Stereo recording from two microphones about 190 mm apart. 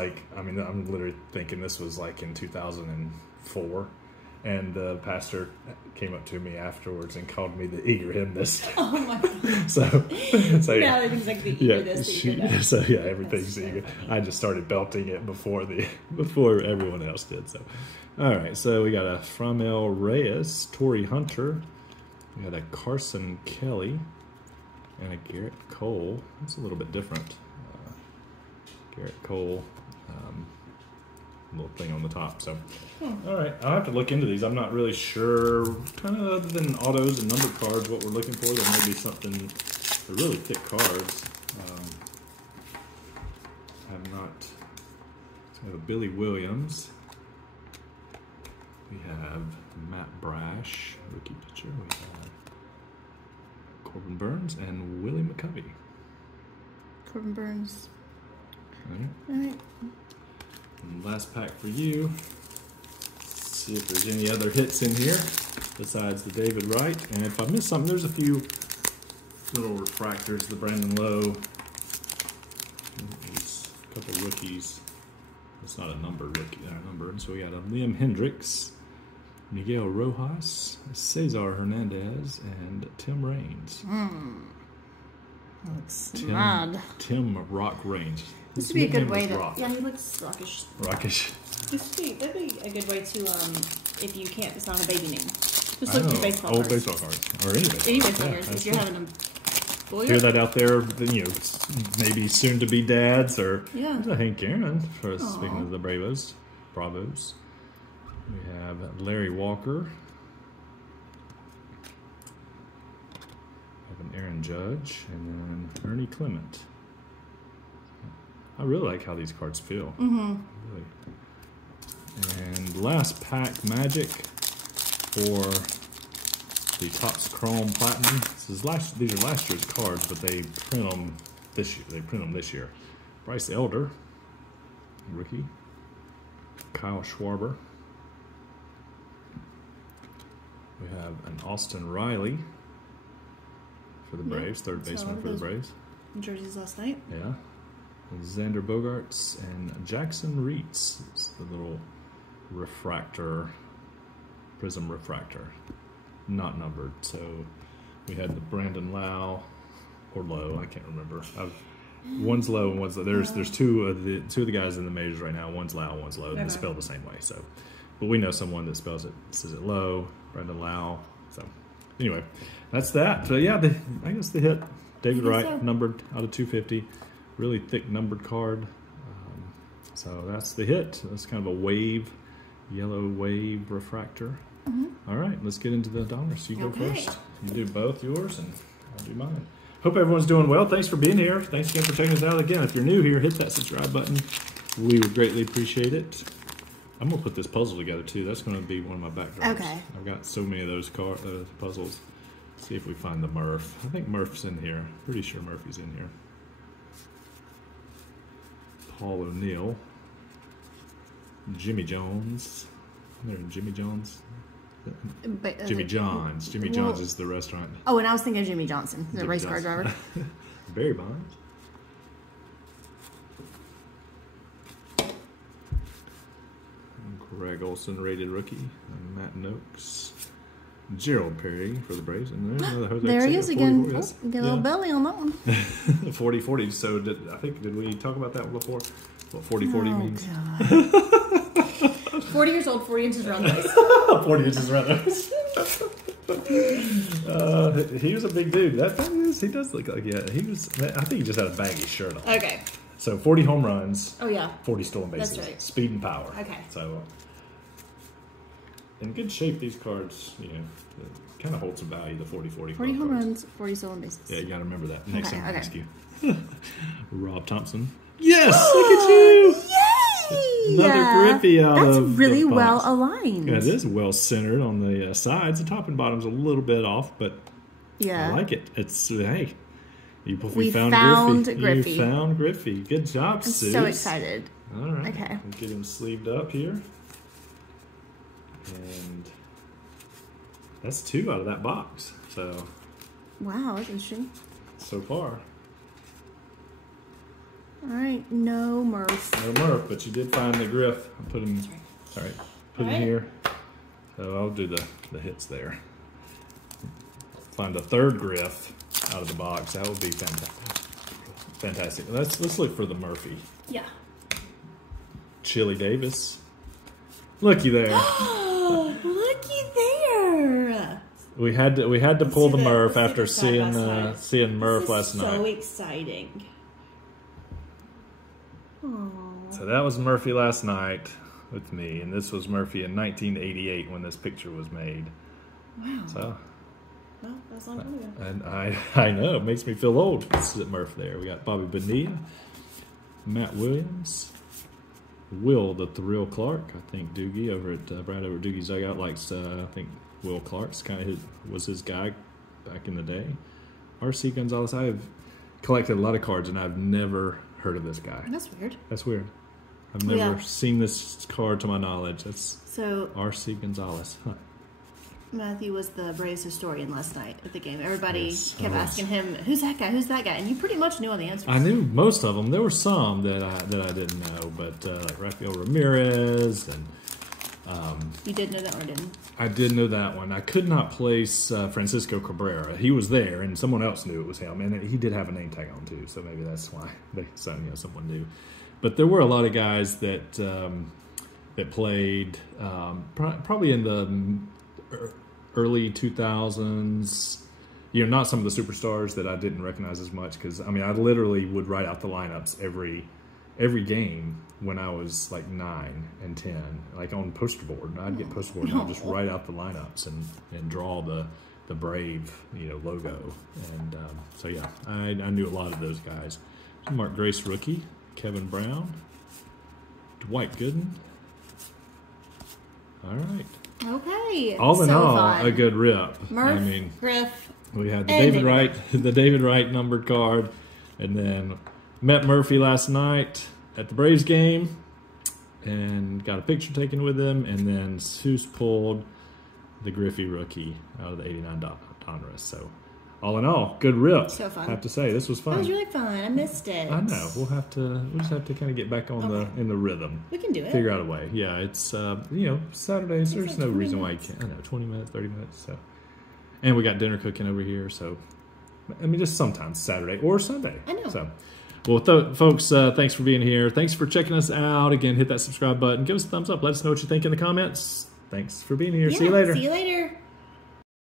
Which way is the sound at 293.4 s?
15° right (ahead or behind).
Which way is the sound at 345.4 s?
20° left (ahead or behind).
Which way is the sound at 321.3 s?
20° left (ahead or behind).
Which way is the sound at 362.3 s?
40° right (ahead or behind).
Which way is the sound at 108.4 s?
20° left (ahead or behind).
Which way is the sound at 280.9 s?
15° right (ahead or behind).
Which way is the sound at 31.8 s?
20° left (ahead or behind).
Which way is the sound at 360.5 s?
25° left (ahead or behind).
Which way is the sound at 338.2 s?
15° left (ahead or behind).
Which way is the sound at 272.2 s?
15° right (ahead or behind).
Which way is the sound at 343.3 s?
25° left (ahead or behind).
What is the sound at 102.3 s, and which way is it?
Speech, 25° left (ahead or behind).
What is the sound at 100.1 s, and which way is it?
Speech, 20° left (ahead or behind).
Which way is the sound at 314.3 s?
60° right (ahead or behind).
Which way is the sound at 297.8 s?
15° right (ahead or behind).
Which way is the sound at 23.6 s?
20° left (ahead or behind).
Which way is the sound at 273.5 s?
40° left (ahead or behind).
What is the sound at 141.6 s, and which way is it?
Speech, 20° left (ahead or behind).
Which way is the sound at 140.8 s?
20° left (ahead or behind).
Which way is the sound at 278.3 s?
40° left (ahead or behind).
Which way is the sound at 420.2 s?
25° left (ahead or behind).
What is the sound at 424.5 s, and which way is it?
Speech, 15° left (ahead or behind).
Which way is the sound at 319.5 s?
40° right (ahead or behind).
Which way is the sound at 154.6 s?
20° left (ahead or behind).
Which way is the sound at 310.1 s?
20° left (ahead or behind).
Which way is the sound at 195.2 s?
35° left (ahead or behind).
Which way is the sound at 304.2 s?
15° left (ahead or behind).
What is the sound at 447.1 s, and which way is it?
Speech, 15° left (ahead or behind).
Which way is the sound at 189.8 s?
25° left (ahead or behind).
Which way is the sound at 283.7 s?
10° right (ahead or behind).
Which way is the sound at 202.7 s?
35° left (ahead or behind).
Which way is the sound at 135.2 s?
20° left (ahead or behind).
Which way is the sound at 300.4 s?
30° left (ahead or behind).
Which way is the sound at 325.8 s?
35° right (ahead or behind).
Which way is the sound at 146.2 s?
40° right (ahead or behind).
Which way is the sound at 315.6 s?
20° left (ahead or behind).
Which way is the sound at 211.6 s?
35° left (ahead or behind).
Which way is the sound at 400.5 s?
15° left (ahead or behind).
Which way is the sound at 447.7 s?
20° left (ahead or behind).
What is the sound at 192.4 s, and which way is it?
Speech, 20° left (ahead or behind).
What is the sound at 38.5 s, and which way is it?
Speech, 10° left (ahead or behind).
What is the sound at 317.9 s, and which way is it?
Speech, 40° right (ahead or behind).